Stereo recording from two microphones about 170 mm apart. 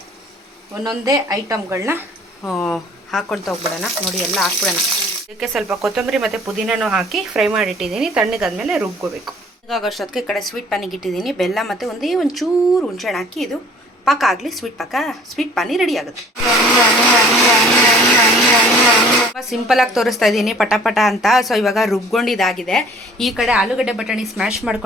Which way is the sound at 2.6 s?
Centre (ahead or behind).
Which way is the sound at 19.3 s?
Centre (ahead or behind).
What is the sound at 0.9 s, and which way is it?
A woman's voice, 20° right (ahead or behind).